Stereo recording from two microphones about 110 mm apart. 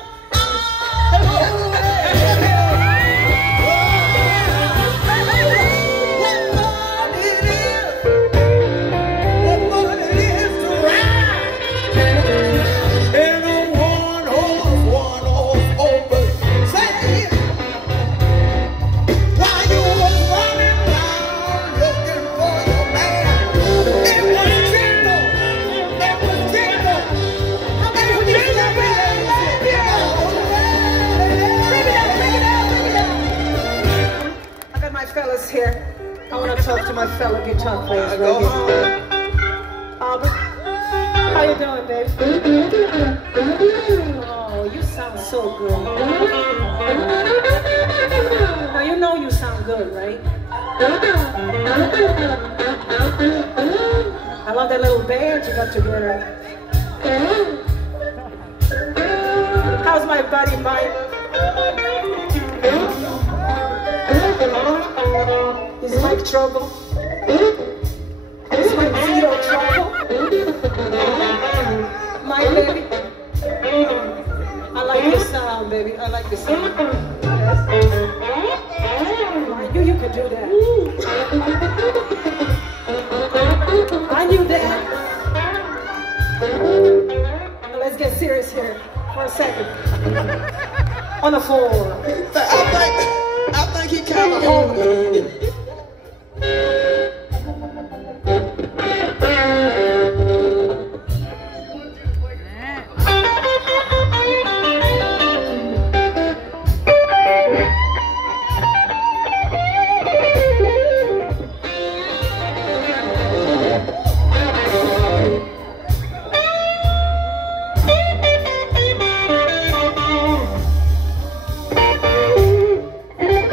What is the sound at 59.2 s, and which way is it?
Music, 20° left (ahead or behind).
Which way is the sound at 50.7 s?
20° left (ahead or behind).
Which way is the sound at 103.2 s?
30° left (ahead or behind).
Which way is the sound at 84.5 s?
30° left (ahead or behind).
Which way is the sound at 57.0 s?
50° right (ahead or behind).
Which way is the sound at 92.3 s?
30° left (ahead or behind).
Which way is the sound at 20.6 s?
25° left (ahead or behind).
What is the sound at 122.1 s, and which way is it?
Music, 45° right (ahead or behind).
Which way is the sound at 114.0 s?
30° left (ahead or behind).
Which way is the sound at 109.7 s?
45° right (ahead or behind).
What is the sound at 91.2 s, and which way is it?
Speech, 25° left (ahead or behind).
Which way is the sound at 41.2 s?
25° left (ahead or behind).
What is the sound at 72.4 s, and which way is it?
Music, 30° left (ahead or behind).